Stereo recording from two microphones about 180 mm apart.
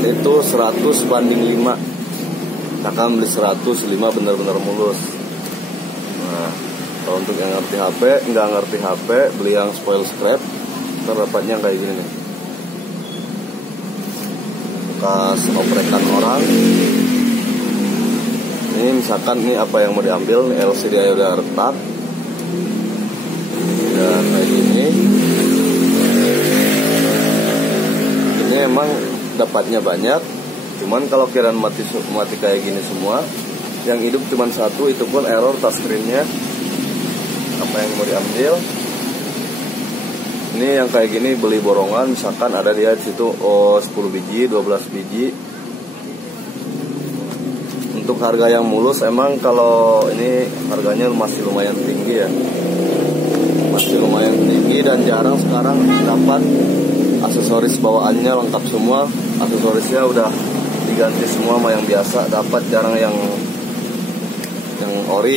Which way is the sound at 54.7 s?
25° right (ahead or behind).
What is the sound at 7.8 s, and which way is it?
Speech, 15° right (ahead or behind).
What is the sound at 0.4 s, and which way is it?
Speech, 25° right (ahead or behind).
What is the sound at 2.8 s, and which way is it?
Speech, 20° right (ahead or behind).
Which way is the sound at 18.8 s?
20° right (ahead or behind).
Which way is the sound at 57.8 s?
25° right (ahead or behind).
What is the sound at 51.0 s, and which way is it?
Speech, 15° right (ahead or behind).